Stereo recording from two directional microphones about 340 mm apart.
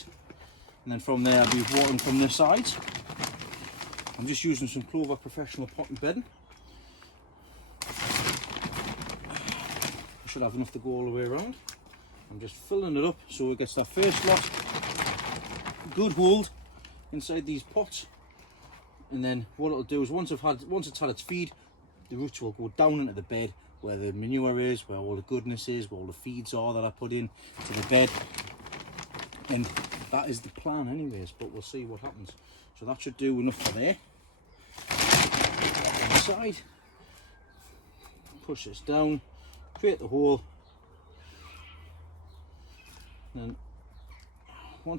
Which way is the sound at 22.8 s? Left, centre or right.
Centre.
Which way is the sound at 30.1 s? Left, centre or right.
Centre.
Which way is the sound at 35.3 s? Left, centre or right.
Left.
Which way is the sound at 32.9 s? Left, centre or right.
Centre.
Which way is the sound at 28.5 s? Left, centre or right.
Centre.